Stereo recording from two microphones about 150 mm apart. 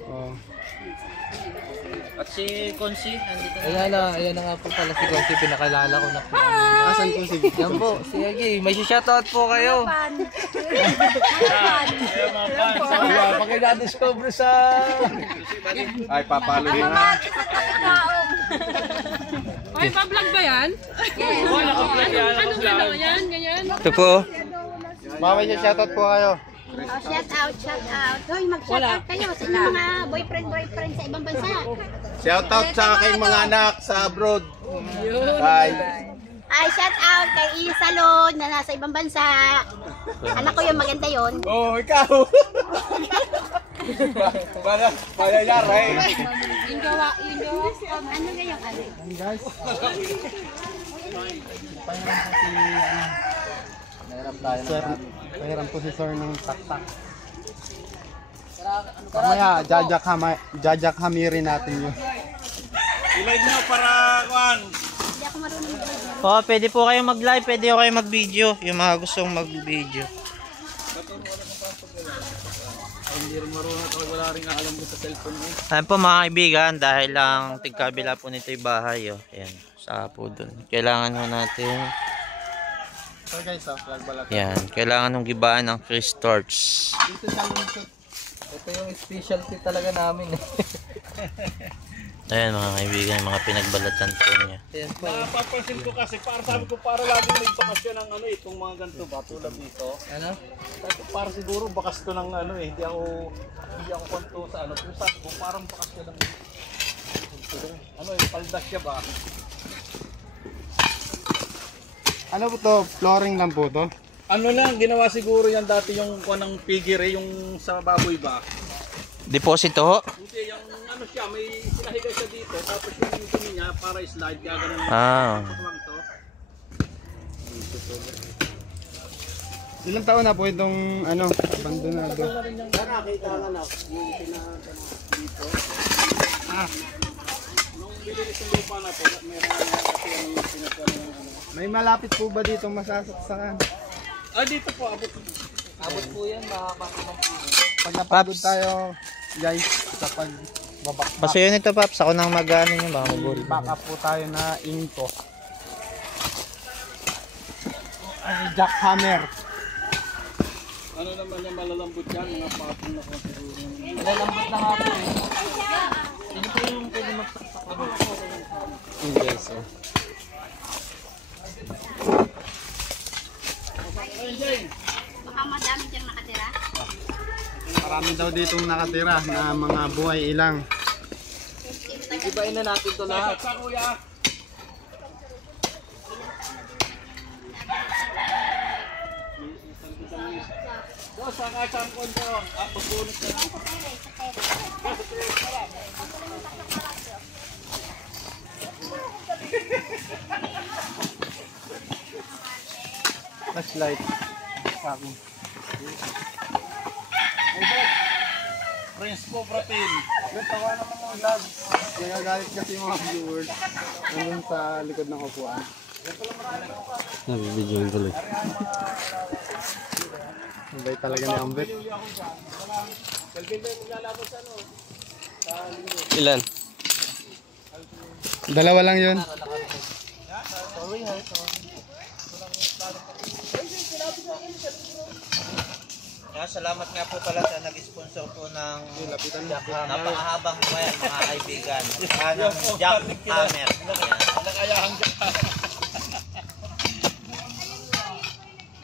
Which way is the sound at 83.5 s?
35° right (ahead or behind).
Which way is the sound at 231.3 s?
35° right (ahead or behind).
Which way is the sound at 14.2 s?
60° left (ahead or behind).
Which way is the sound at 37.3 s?
30° right (ahead or behind).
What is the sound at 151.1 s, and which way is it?
Speech, 25° left (ahead or behind).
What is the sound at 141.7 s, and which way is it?
Cutlery, 75° right (ahead or behind).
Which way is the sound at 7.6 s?
35° left (ahead or behind).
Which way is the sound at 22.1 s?
75° right (ahead or behind).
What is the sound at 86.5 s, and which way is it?
Speech, 25° right (ahead or behind).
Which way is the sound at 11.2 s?
90° right.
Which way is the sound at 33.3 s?
20° right (ahead or behind).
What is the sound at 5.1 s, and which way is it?
Speech, 30° left (ahead or behind).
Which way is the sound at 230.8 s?
10° right (ahead or behind).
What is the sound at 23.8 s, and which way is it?
A woman's voice, 20° right (ahead or behind).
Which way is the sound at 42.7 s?
40° right (ahead or behind).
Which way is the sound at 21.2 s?
90° right.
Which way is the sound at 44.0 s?
30° right (ahead or behind).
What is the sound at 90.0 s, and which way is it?
Speech, 30° right (ahead or behind).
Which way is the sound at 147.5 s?
5° left (ahead or behind).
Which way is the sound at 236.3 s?
5° right (ahead or behind).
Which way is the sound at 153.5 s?
20° right (ahead or behind).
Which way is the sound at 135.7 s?
15° right (ahead or behind).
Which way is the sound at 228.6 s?
85° right.